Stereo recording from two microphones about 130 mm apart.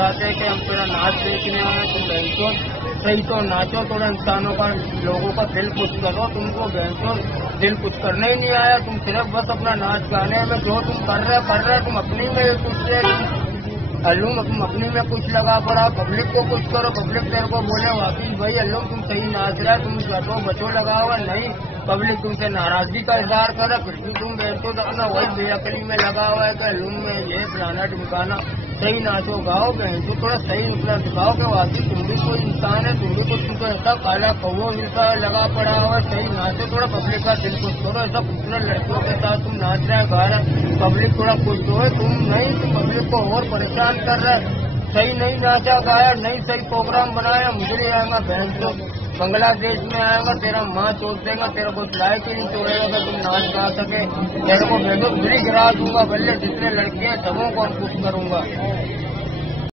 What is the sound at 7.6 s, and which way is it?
Speech, 20° right (ahead or behind).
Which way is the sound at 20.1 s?
20° right (ahead or behind).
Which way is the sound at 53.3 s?
20° right (ahead or behind).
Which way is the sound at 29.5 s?
20° right (ahead or behind).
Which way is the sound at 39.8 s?
15° right (ahead or behind).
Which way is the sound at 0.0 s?
20° right (ahead or behind).